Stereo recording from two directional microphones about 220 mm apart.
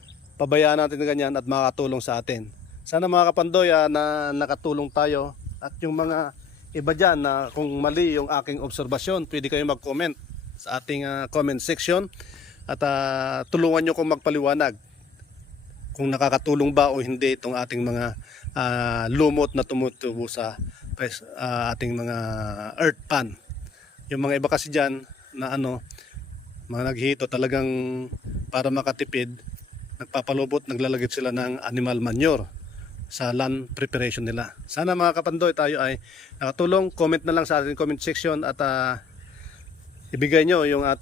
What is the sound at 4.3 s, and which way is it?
Speech, 40° left (ahead or behind).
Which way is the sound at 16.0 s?
Centre (ahead or behind).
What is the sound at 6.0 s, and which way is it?
A man's voice, 15° left (ahead or behind).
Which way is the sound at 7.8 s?
10° left (ahead or behind).